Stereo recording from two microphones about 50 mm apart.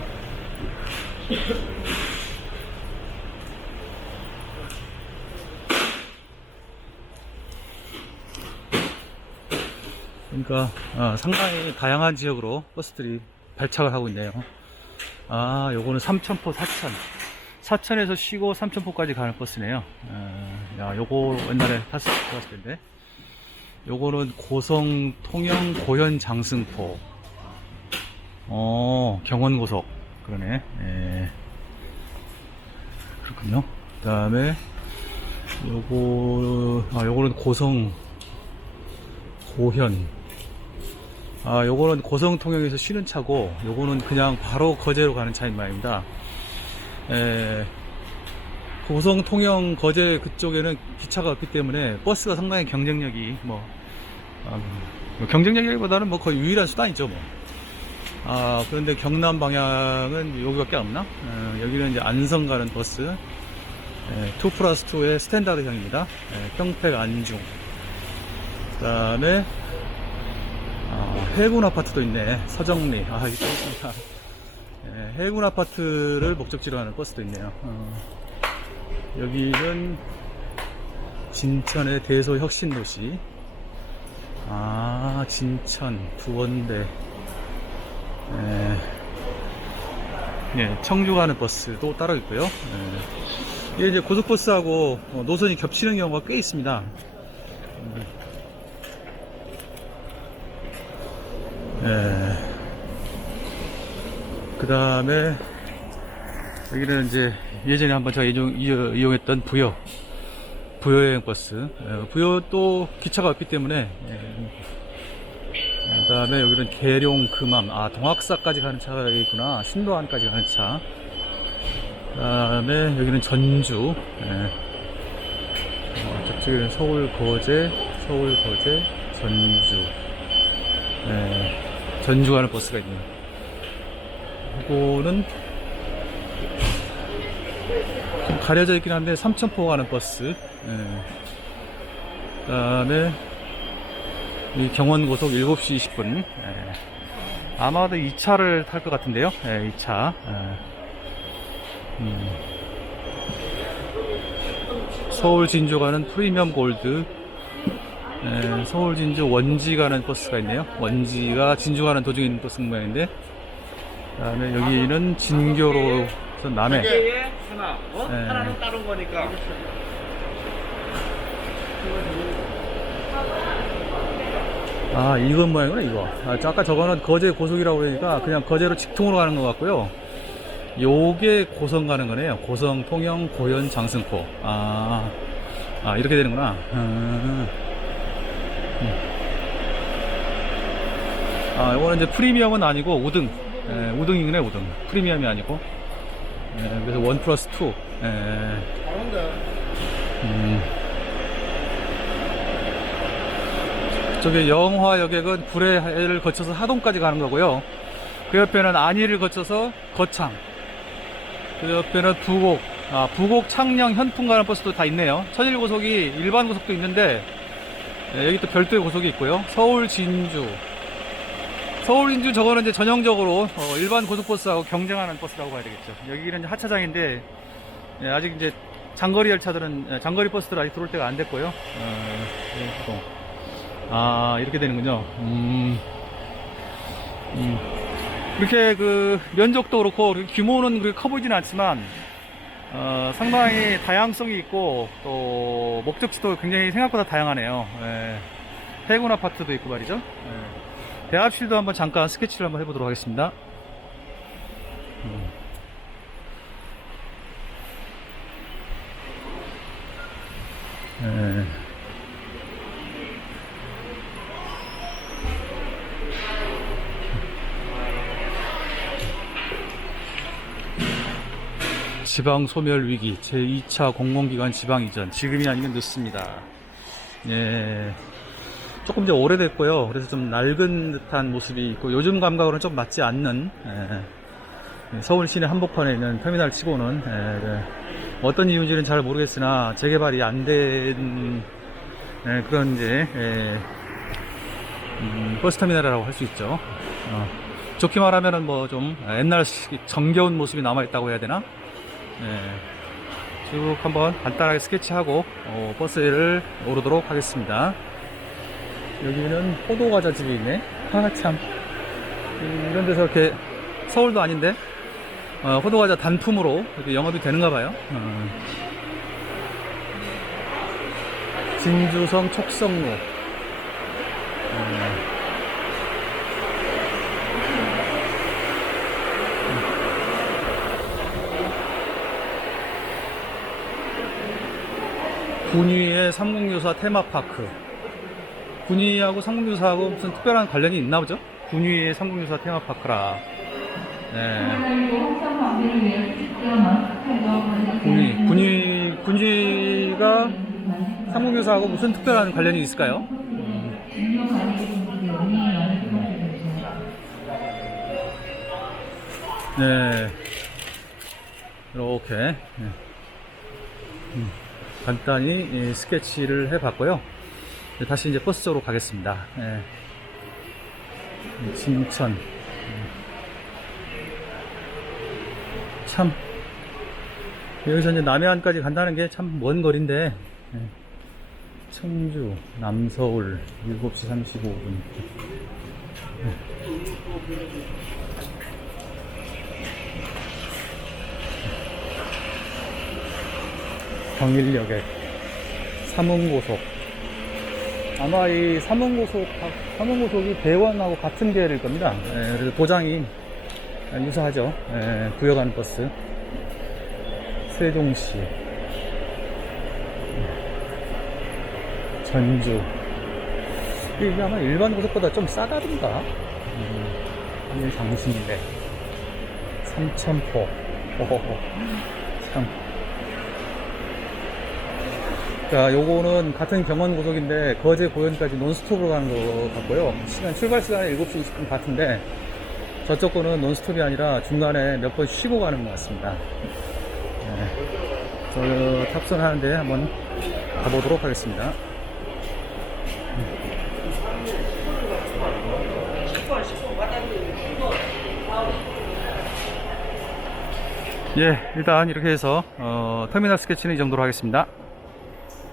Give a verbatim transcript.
그러니까 어, 상당히 다양한 지역으로 버스들이 발착을 하고 있네요. 아, 요거는 삼천포 사천, 사천에서 쉬고 삼천포까지 가는 버스네요. 어, 야, 요거 옛날에 탔을 텐데. 요거는 고성, 통영, 고현, 장승포. 어, 경원고속. 그러네. 예. 그렇군요. 그 다음에, 요거, 아, 요거는 고성, 고현. 아, 요거는 고성, 통영에서 쉬는 차고, 요거는 그냥 바로 거제로 가는 차인 말입니다. 예. 고성, 통영, 거제 그쪽에는 기차가 없기 때문에 버스가 상당히 경쟁력이 뭐, 아, 뭐 경쟁력이보다는 뭐 거의 유일한 수단이죠 뭐. 아, 그런데 경남 방향은 여기밖에 없나? 아, 여기는 이제 안성 가는 버스 예, 투 플러스 투의 스탠다드형입니다. 예, 평택 안중. 그 다음에 아, 해군 아파트도 있네. 서정리. 아, 이거 있습니다. 예, 해군 아파트를 목적지로 하는 버스도 있네요. 어. 여기는 진천의 대소혁신도시. 아, 진천, 두원대. 예. 예, 청주 가는 버스도 따로 있고요. 예. 이게 이제 고속버스하고 노선이 겹치는 경우가 꽤 있습니다. 예. 그 다음에 여기는 이제 예전에 한번 제가 이용, 이용했던 부여 부여여행 버스. 예, 부여 또 기차가 없기 때문에. 예. 그 다음에 여기는 계룡, 금암, 아, 동학사까지 가는 차가 있구나. 신도안까지 가는 차. 그 다음에 여기는 전주. 예. 어, 저쪽에는 서울, 거제, 서울, 거제, 전주. 예. 전주 가는 버스가 있네요. 이거는 좀 가려져 있긴 한데 삼천포 가는 버스. 예. 그 다음에 이 경원고속 일곱 시 이십 분. 예. 아마도 이 차를 탈 것 같은데요. 예, 이 차. 예. 음. 서울 진주 가는 프리미엄 골드. 예, 서울 진주 원지 가는 버스가 있네요. 원지가 진주 가는 도중에 있는 버스 모양인데. 그 다음에 여기는 진교로 남해. 하나, 어? 예. 하나는 다른 거니까. 아, 이건 모양이구나, 이거. 아, 아까 저거는 거제 고속이라고 그러니까 그냥 거제로 직통으로 가는 것 같고요. 요게 고성 가는 거네요. 고성, 통영, 고현, 장승포. 아, 아, 이렇게 되는구나. 음. 아, 요거는 이제 프리미엄은 아니고 우등. 예, 우등이네, 우등. 프리미엄이 아니고. 예, 그래서 원 플러스 투. 예. 음. 저기 영화 여객은 구례를 거쳐서 하동까지 가는 거고요. 그 옆에는 안희를 거쳐서 거창. 그 옆에는 부곡. 아, 부곡, 창녕, 현풍 가는 버스도 다 있네요. 천일고속이 일반 고속도 있는데, 예, 여기 또 별도의 고속이 있고요. 서울 진주. 서울 진주 저거는 이제 전형적으로 어, 일반 고속버스하고 경쟁하는 버스라고 봐야 되겠죠. 여기는 이제 하차장인데, 예, 아직 이제 장거리 열차들은, 예, 장거리 버스들 아직 들어올 때가 안 됐고요. 어, 예, 아, 이렇게 되는군요. 음, 음. 이렇게 그 면적도 그렇고 규모는 그렇게 커 보이진 않지만 어, 상당히 다양성이 있고 또 목적지도 굉장히 생각보다 다양하네요. 예. 해군 아파트도 있고 말이죠. 예. 대합실도 한번 잠깐 스케치를 한번 해보도록 하겠습니다. 음. 예. 지방 소멸 위기 제이 차 공공기관 지방 이전 지금이 아니면 늦습니다. 예, 조금 이제 오래됐고요. 그래서 좀 낡은 듯한 모습이 있고 요즘 감각으로는 좀 맞지 않는 예, 서울 시내 한복판에 있는 터미널 치고는 예, 예, 어떤 이유인지는 잘 모르겠으나 재개발이 안 된 예, 그런 이제 예, 음, 버스터미널이라고 할 수 있죠. 어, 좋게 말하면은 뭐 좀 옛날 정겨운 모습이 남아있다고 해야 되나? 네, 쭉 한번 간단하게 스케치하고 어, 버스를 오르도록 하겠습니다. 여기는 포도과자집이 있네. 아, 참 이런 데서 이렇게 서울도 아닌데 어, 포도과자 단품으로 이렇게 영업이 되는가 봐요. 어. 진주성 촉성로 어. 군위의 삼국유사 테마파크. 군위하고 삼국유사하고 무슨 특별한 관련이 있나 보죠? 군위의 삼국유사 테마파크라. 네. 군위, 군위, 군위가 삼국유사하고 무슨 특별한 관련이 있을까요? 음. 네. 이렇게. 네. 음. 간단히 스케치를 해봤고요. 다시 이제 버스 쪽으로 가겠습니다. 예. 진천. 참, 여기서 이제 남해안까지 간다는 게 참 먼 거리인데, 예. 청주, 남서울, 일곱 시 삼십오 분. 예. 경일역에 삼흥고속. 아마 이 삼흥고속, 삼흥고속이 대원하고 같은 계열일 겁니다. 예, 그래서 도장이 유사하죠. 예, 부여가는 버스. 세종시, 전주. 이게 아마 일반 고속보다 좀 싸다던가. 음, 장신인데. 삼천포. 오호호. 참. 자, 요거는 같은 경원 고속인데 거제 고현까지 논스톱으로 가는 것 같고요. 시간, 출발 시간은 일곱 시 이십 분 같은데 저쪽 거는 논스톱이 아니라 중간에 몇 번 쉬고 가는 것 같습니다. 네. 저 탑승하는데 한번 가보도록 하겠습니다. 예, 일단 이렇게 해서 어, 터미널 스케치는 이 정도로 하겠습니다.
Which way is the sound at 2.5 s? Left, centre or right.
Right.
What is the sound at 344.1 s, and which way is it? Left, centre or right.
Music, left.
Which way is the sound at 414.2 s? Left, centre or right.
Left.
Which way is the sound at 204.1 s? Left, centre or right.
Left.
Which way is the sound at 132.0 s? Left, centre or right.
Left.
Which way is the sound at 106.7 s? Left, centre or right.
Left.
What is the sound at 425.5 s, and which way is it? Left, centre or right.
Speech, left.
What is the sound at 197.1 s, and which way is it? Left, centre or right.
A man's voice, left.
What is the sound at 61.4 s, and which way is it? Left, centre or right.
Speech, left.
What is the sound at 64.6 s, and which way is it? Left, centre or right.
Speech, left.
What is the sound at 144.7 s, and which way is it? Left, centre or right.
Speech, left.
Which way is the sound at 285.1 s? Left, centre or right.
Left.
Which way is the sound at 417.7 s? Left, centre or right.
Left.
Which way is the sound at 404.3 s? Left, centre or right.
Left.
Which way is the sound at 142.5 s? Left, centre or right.
Left.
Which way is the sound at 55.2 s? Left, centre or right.
Left.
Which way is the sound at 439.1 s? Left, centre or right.
Left.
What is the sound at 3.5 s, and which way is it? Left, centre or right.
Vehicle, left.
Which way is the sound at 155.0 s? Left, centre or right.
Left.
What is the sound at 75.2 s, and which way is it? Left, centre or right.
Speech, left.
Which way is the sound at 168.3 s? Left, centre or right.
Centre.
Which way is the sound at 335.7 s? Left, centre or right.
Left.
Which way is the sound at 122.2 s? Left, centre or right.
Left.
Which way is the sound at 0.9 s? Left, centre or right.
Right.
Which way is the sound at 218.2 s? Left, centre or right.
Left.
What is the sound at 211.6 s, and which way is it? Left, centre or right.
A man's voice, left.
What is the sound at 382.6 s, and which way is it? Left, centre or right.
A man's voice, left.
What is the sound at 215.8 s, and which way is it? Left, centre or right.
A man's voice, left.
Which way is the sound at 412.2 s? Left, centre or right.
Left.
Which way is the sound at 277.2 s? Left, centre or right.
Left.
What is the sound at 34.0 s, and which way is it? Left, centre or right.
Speech, left.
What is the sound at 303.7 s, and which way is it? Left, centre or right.
Speech, left.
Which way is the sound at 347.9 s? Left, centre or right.
Left.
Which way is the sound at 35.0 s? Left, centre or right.
Left.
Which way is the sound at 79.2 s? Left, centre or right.
Left.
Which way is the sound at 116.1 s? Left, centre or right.
Left.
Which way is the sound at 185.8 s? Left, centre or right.
Left.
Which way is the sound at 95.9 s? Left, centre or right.
Left.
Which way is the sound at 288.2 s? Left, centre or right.
Left.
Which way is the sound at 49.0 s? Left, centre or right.
Left.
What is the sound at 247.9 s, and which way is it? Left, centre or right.
Speech, left.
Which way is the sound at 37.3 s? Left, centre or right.
Left.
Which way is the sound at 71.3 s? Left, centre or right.
Left.